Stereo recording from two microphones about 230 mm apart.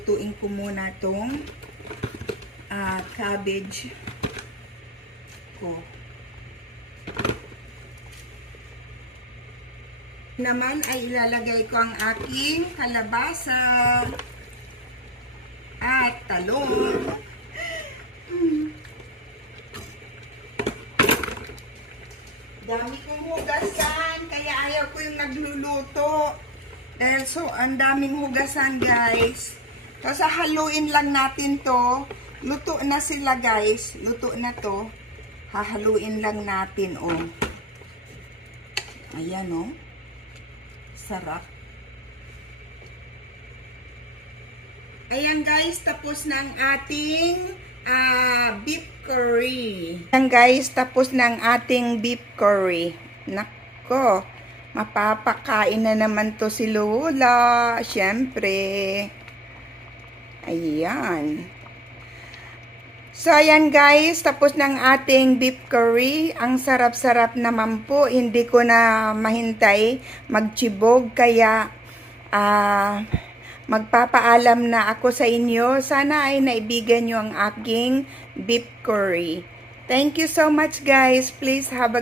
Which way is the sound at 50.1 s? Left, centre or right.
Centre.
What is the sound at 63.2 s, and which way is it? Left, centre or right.
A woman's voice, centre.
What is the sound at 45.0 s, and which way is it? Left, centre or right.
A man's voice, left.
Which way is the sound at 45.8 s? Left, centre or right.
Left.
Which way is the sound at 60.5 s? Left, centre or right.
Centre.